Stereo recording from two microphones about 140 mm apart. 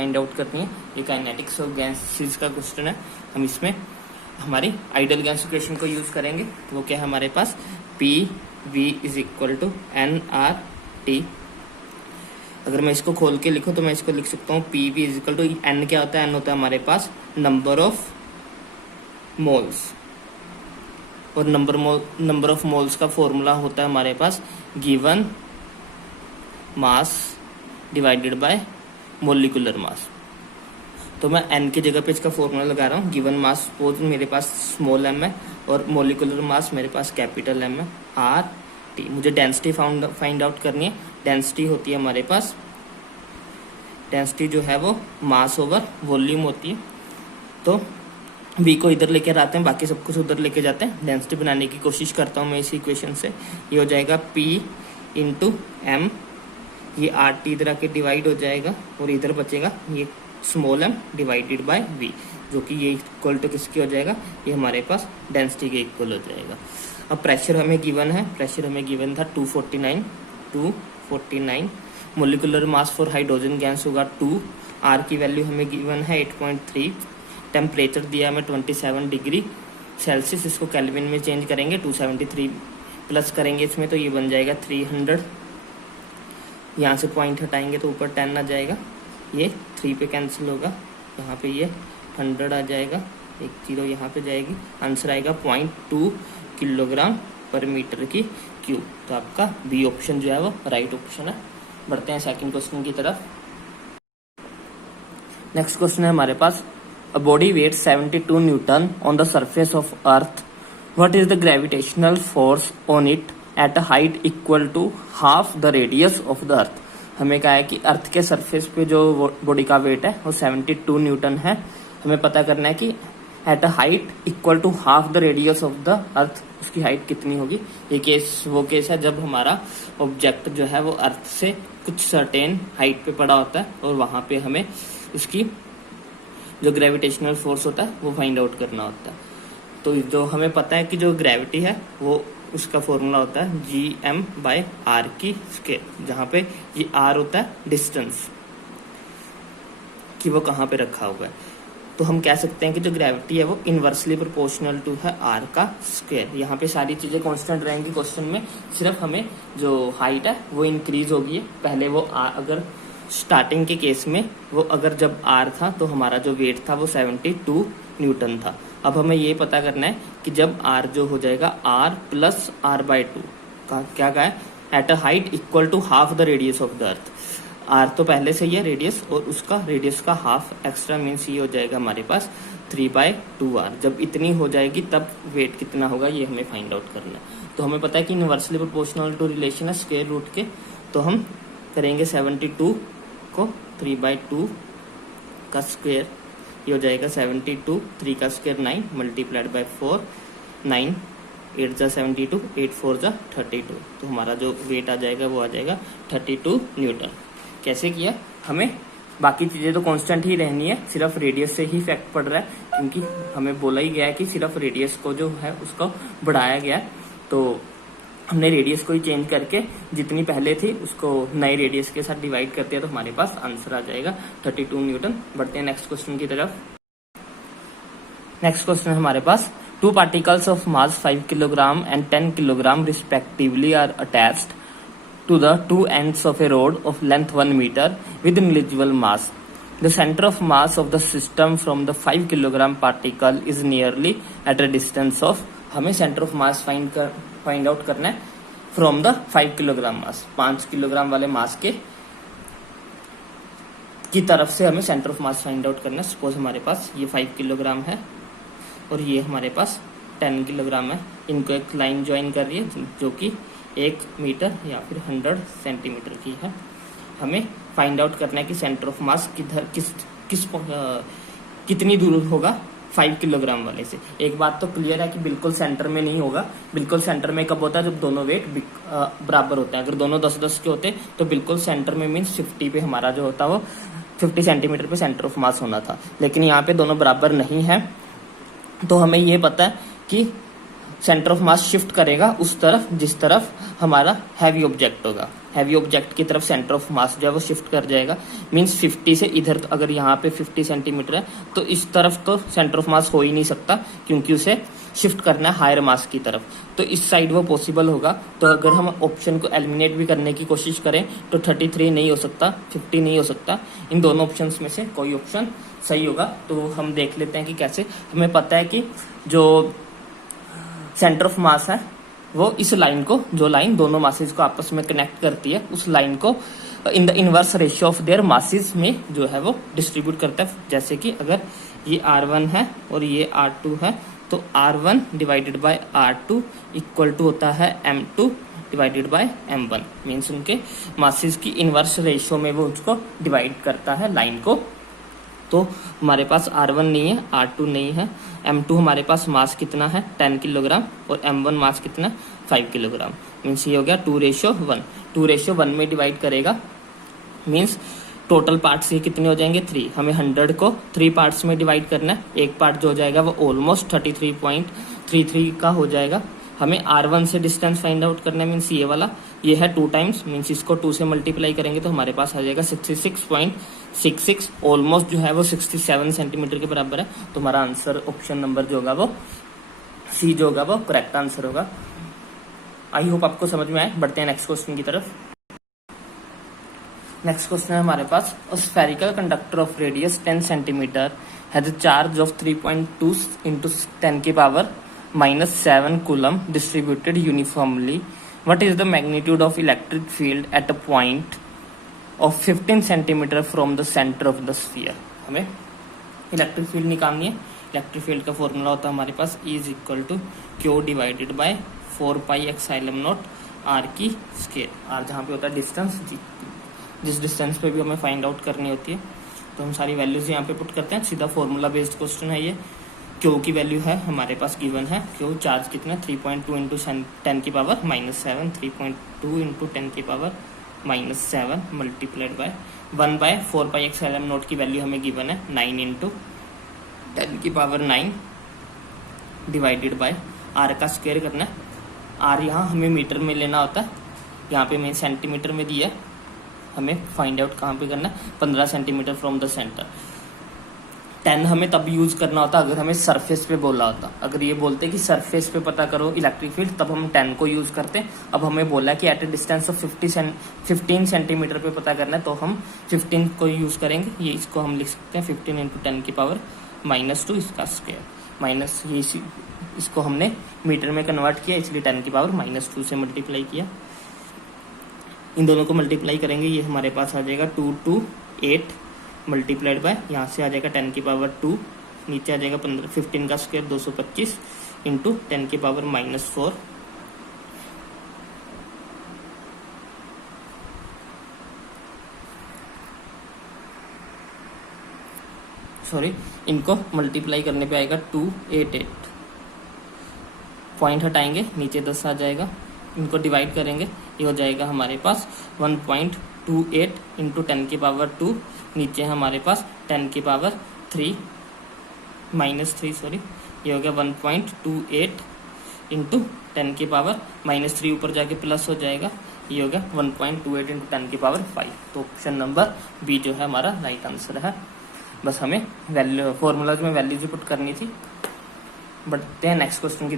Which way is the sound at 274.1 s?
40° right (ahead or behind).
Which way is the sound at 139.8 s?
40° right (ahead or behind).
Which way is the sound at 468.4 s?
30° right (ahead or behind).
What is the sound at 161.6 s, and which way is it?
Speech, 35° right (ahead or behind).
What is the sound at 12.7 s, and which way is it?
Speech, 90° right.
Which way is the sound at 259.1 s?
60° right (ahead or behind).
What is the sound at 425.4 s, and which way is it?
Speech, 45° right (ahead or behind).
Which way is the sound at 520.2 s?
35° right (ahead or behind).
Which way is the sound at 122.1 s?
30° right (ahead or behind).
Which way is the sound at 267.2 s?
55° right (ahead or behind).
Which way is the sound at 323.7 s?
25° right (ahead or behind).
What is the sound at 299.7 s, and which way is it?
Speech, 30° right (ahead or behind).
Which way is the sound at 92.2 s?
90° right.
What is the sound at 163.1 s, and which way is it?
Speech, 50° right (ahead or behind).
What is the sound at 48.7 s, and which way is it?
Speech, 65° right (ahead or behind).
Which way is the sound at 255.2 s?
45° right (ahead or behind).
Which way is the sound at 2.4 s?
55° right (ahead or behind).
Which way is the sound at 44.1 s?
90° right.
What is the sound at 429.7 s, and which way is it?
A man's voice, 60° right (ahead or behind).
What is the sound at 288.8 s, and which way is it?
Speech, 25° right (ahead or behind).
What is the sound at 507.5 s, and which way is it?
Speech, 45° right (ahead or behind).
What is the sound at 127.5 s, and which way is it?
A man's voice, 35° right (ahead or behind).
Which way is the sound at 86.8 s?
90° right.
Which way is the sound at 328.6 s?
35° right (ahead or behind).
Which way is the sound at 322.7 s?
35° right (ahead or behind).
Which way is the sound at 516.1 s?
50° right (ahead or behind).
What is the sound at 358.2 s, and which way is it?
Speech, 50° right (ahead or behind).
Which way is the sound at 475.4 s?
60° right (ahead or behind).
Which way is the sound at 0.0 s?
10° right (ahead or behind).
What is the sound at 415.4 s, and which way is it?
Speech, 15° right (ahead or behind).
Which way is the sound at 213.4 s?
15° right (ahead or behind).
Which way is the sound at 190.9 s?
50° right (ahead or behind).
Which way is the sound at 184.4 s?
60° right (ahead or behind).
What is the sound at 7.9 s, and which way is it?
Speech, 85° right.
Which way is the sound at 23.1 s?
70° right (ahead or behind).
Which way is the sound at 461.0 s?
20° right (ahead or behind).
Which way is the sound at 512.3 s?
50° right (ahead or behind).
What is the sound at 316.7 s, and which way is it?
Speech, 5° right (ahead or behind).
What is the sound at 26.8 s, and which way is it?
Speech, 75° right (ahead or behind).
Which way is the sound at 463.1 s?
40° right (ahead or behind).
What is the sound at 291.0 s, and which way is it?
Speech, 30° right (ahead or behind).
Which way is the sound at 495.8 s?
20° right (ahead or behind).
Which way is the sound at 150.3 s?
55° right (ahead or behind).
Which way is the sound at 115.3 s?
20° right (ahead or behind).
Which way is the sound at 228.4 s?
15° right (ahead or behind).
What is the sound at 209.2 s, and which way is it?
Speech, 15° right (ahead or behind).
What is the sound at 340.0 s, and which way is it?
Speech, 35° right (ahead or behind).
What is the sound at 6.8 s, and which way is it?
Speech, 50° right (ahead or behind).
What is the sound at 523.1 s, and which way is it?
A man's voice, 40° right (ahead or behind).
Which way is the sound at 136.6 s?
50° right (ahead or behind).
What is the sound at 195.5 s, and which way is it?
Speech, 60° right (ahead or behind).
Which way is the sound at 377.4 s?
25° right (ahead or behind).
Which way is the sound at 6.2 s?
30° right (ahead or behind).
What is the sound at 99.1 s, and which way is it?
Speech, 65° right (ahead or behind).